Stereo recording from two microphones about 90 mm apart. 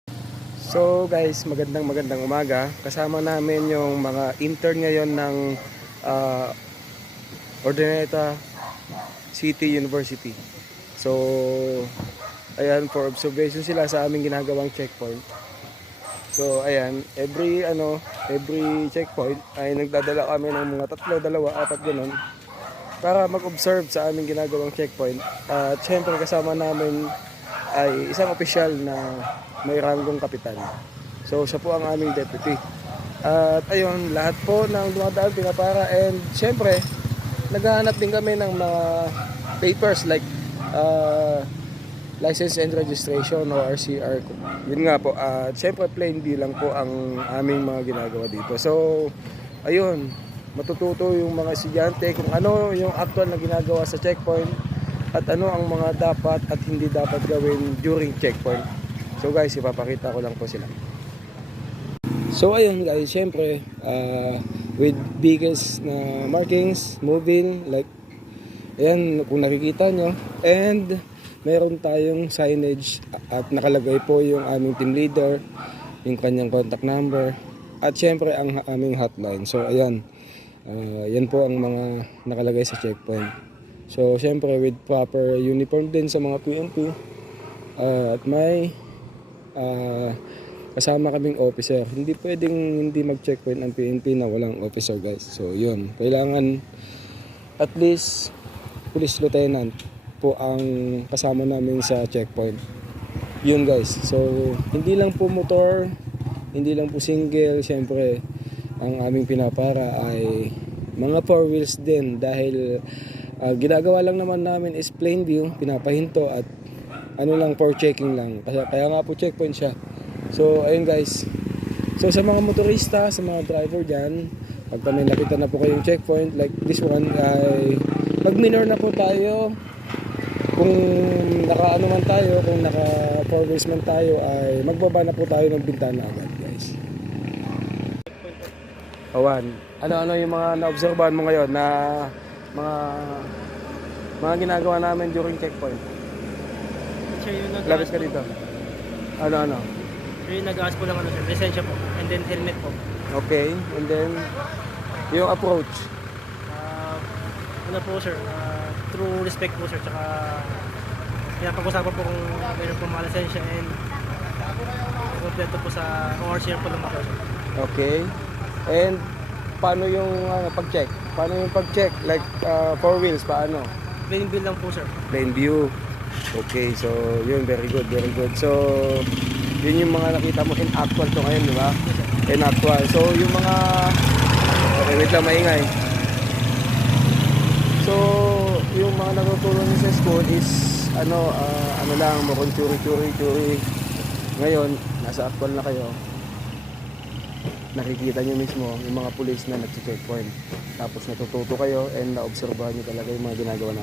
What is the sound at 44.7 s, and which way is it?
Speech, 25° right (ahead or behind).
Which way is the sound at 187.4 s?
Centre (ahead or behind).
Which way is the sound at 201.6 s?
15° right (ahead or behind).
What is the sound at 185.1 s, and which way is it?
Speech, 25° right (ahead or behind).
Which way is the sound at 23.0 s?
25° right (ahead or behind).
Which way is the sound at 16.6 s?
20° right (ahead or behind).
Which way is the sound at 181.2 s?
5° left (ahead or behind).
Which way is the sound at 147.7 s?
15° right (ahead or behind).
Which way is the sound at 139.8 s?
55° right (ahead or behind).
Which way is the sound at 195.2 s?
20° right (ahead or behind).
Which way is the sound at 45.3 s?
30° right (ahead or behind).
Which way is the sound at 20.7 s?
10° right (ahead or behind).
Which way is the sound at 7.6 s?
25° right (ahead or behind).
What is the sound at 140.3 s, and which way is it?
Speech, 25° right (ahead or behind).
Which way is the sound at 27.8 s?
30° right (ahead or behind).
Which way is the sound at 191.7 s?
15° left (ahead or behind).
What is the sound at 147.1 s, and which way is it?
Vehicle, 10° right (ahead or behind).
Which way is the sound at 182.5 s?
5° right (ahead or behind).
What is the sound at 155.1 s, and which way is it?
Speech, 30° right (ahead or behind).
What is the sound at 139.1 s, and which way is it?
Speech, 30° right (ahead or behind).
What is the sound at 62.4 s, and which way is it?
Speech, 90° right.